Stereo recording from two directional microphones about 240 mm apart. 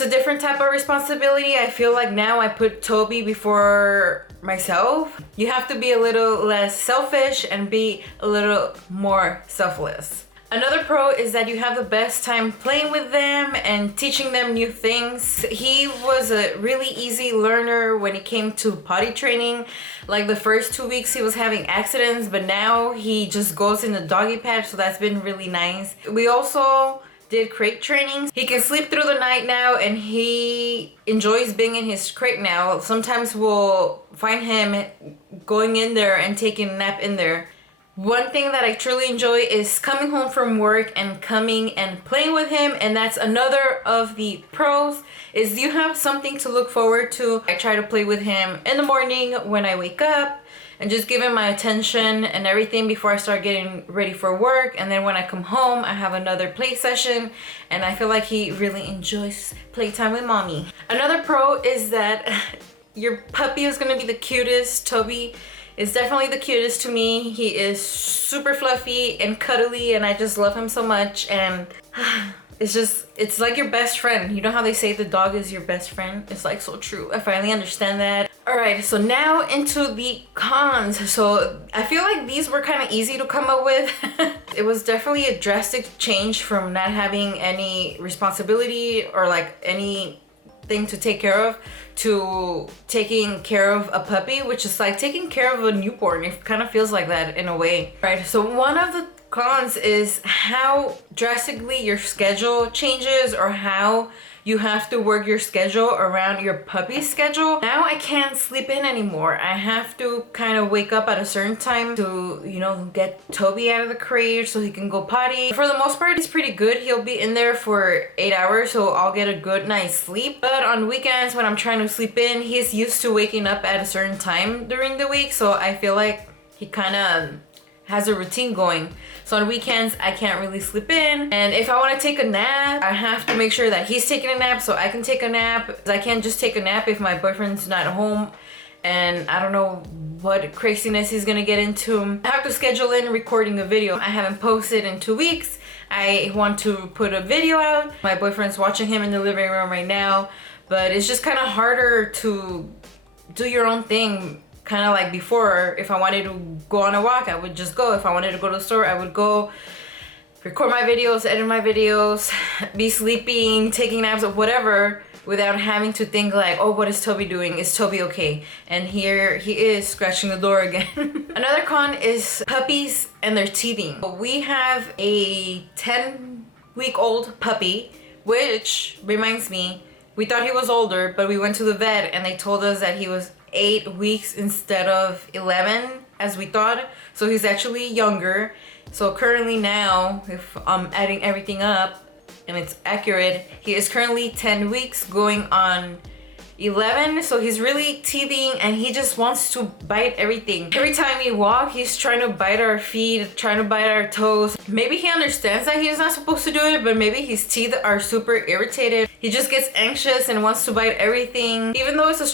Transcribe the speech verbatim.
It's a different type of responsibility. I feel like now I put Toby before myself. You have to be a little less selfish and be a little more selfless. Another pro is that you have the best time playing with them and teaching them new things. He was a really easy learner when it came to potty training. Like the first two weeks he was having accidents, but now he just goes in the doggy patch, so that's been really nice. We also did crate training. He can sleep through the night now and he enjoys being in his crate now. Sometimes we'll find him going in there and taking a nap in there. One thing that I truly enjoy is coming home from work and coming and playing with him, and that's another of the pros, is you have something to look forward to. I try to play with him in the morning when I wake up and just give him my attention and everything before I start getting ready for work, and then when I come home I have another play session, and I feel like he really enjoys playtime with mommy. Another pro is that your puppy is gonna be the cutest. Toby is definitely the cutest to me. He is super fluffy and cuddly and I just love him so much, and it's just, it's like your best friend. You know how they say the dog is your best friend? It's like so true. I finally understand that. All right, so now into the cons. So I feel like these were kind of easy to come up with. It was definitely a drastic change from not having any responsibility or like anything to take care of to taking care of a puppy, which is like taking care of a newborn. It kind of feels like that in a way. All right, so one of the cons is how drastically your schedule changes, or how you have to work your schedule around your puppy's schedule. Now I can't sleep in anymore. I have to kind of wake up at a certain time to, you know, get Toby out of the crate so he can go potty. For the most part, he's pretty good. He'll be in there for eight hours, so I'll get a good night's sleep. But on weekends when I'm trying to sleep in, he's used to waking up at a certain time during the week, so I feel like he kind of has a routine going. So on weekends I can't really sleep in, and if I want to take a nap I have to make sure that he's taking a nap so I can take a nap. I can't just take a nap if my boyfriend's not home, and I don't know what craziness he's gonna get into. I have to schedule in recording a video. I haven't posted in two weeks. I want to put a video out. My boyfriend's watching him in the living room right now, but it's just kind of harder to do your own thing. Kind of like before, if I wanted to go on a walk, I would just go. If I wanted to go to the store, I would go, record my videos, edit my videos, be sleeping, taking naps, or whatever, without having to think like, oh, what is Toby doing? Is Toby okay? And here he is scratching the door again. Another con is puppies and their teething. We have a ten week old puppy, which reminds me, we thought he was older, but we went to the vet and they told us that he was eight weeks instead of eleven as we thought, so he's actually younger. So currently now, if I'm adding everything up and it's accurate, he is currently ten weeks going on eleven, so he's really teething and he just wants to bite everything. Every time we walk, he's trying to bite our feet, trying to bite our toes. Maybe he understands that he's not supposed to do it, but maybe his teeth are super irritated. He just gets anxious and wants to bite everything. Even though it's a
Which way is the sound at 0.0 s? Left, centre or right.
Centre.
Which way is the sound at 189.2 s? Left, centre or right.
Centre.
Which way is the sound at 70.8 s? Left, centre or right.
Centre.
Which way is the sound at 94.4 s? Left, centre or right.
Centre.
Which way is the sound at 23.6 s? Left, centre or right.
Centre.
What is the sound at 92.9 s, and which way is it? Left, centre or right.
Speech, centre.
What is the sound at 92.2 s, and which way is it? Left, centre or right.
Speech, right.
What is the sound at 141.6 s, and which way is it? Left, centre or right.
Speech, centre.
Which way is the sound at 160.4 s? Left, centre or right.
Centre.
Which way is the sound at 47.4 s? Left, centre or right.
Centre.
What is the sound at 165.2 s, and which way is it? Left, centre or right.
Speech, centre.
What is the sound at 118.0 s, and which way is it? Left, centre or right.
A woman's voice, centre.